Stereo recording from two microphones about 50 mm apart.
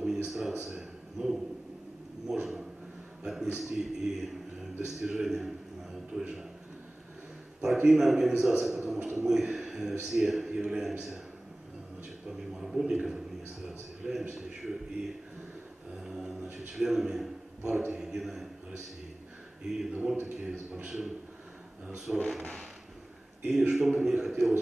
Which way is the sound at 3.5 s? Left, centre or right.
Centre.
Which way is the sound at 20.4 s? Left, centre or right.
Right.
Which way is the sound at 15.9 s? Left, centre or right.
Centre.